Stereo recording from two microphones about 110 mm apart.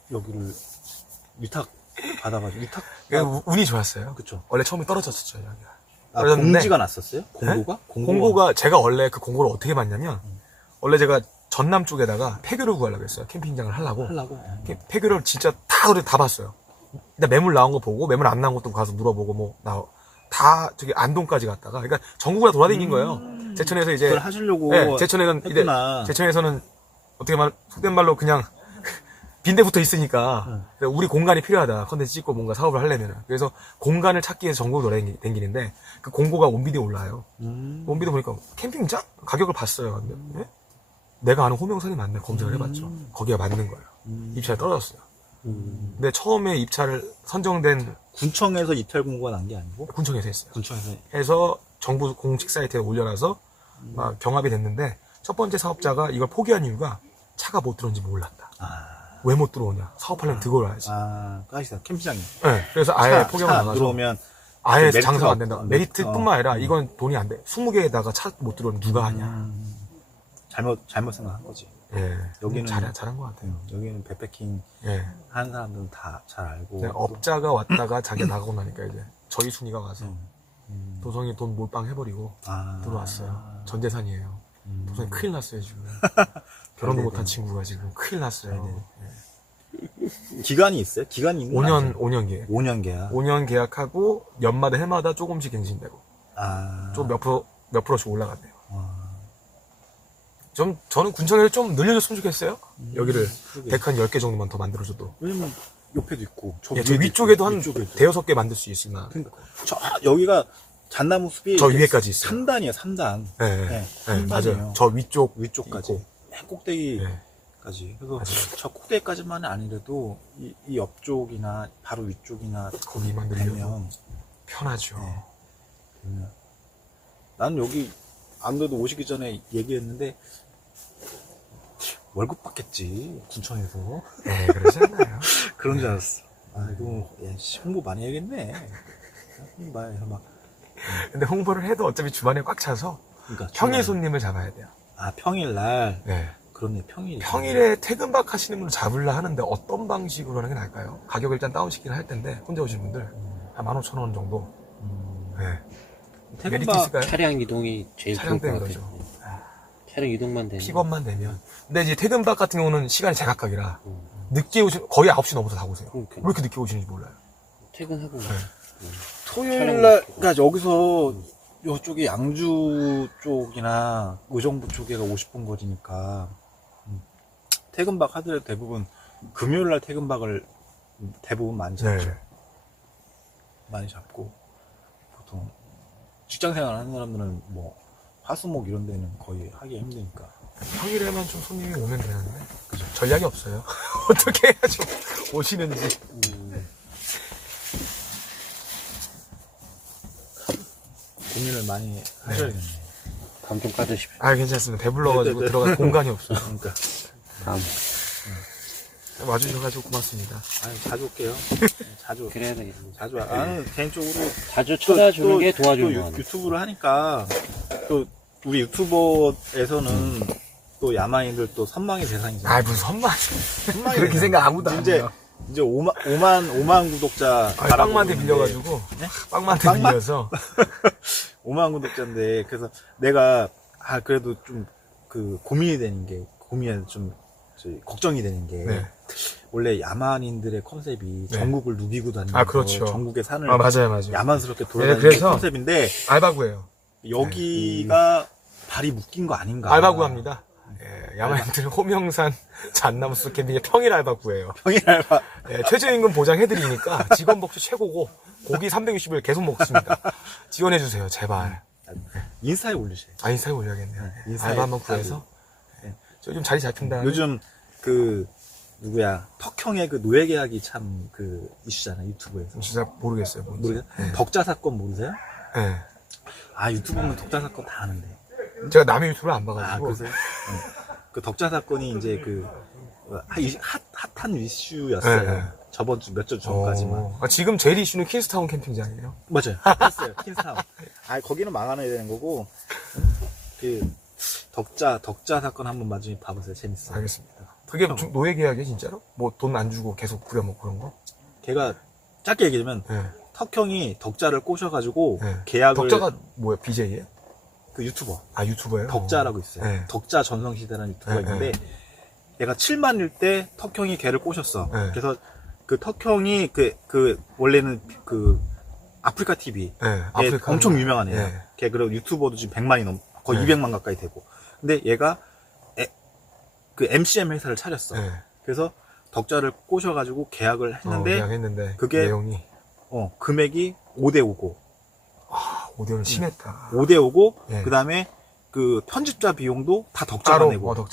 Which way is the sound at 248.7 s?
5° left (ahead or behind).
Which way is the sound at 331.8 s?
5° left (ahead or behind).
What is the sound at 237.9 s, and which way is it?
Speech, 5° left (ahead or behind).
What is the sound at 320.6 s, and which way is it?
Speech, 10° left (ahead or behind).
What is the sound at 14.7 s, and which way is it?
Speech, 15° right (ahead or behind).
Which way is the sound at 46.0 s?
20° right (ahead or behind).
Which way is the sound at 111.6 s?
20° right (ahead or behind).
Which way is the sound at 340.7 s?
10° right (ahead or behind).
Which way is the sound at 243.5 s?
15° right (ahead or behind).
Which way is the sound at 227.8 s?
15° right (ahead or behind).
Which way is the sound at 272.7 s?
15° right (ahead or behind).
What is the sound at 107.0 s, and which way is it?
Speech, 20° right (ahead or behind).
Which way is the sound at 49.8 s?
15° right (ahead or behind).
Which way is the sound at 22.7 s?
10° right (ahead or behind).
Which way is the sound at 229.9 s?
15° right (ahead or behind).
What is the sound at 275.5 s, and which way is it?
Speech, 15° right (ahead or behind).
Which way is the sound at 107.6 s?
5° left (ahead or behind).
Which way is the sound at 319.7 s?
15° right (ahead or behind).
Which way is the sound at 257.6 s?
10° right (ahead or behind).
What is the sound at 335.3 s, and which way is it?
Speech, 15° right (ahead or behind).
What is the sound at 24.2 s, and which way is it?
Speech, 5° left (ahead or behind).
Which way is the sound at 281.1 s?
5° left (ahead or behind).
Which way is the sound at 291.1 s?
20° left (ahead or behind).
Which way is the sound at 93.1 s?
20° right (ahead or behind).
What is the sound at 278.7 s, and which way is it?
Speech, 15° right (ahead or behind).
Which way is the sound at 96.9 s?
15° right (ahead or behind).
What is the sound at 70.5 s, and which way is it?
Speech, 10° left (ahead or behind).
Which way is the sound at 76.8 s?
15° right (ahead or behind).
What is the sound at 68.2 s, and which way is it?
Speech, 15° right (ahead or behind).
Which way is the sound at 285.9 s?
5° right (ahead or behind).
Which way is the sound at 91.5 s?
15° right (ahead or behind).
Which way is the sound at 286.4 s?
15° right (ahead or behind).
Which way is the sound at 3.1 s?
20° right (ahead or behind).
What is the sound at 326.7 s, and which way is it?
Speech, 10° left (ahead or behind).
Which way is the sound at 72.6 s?
15° right (ahead or behind).